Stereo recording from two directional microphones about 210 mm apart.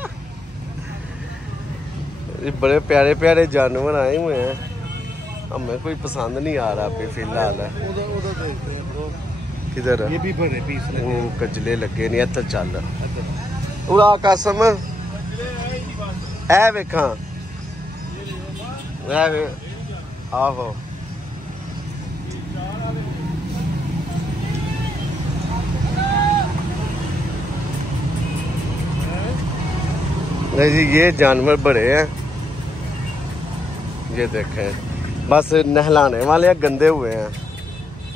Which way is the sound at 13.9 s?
20° right (ahead or behind).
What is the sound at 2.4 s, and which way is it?
Speech, 5° right (ahead or behind).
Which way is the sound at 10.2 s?
45° right (ahead or behind).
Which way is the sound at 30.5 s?
10° right (ahead or behind).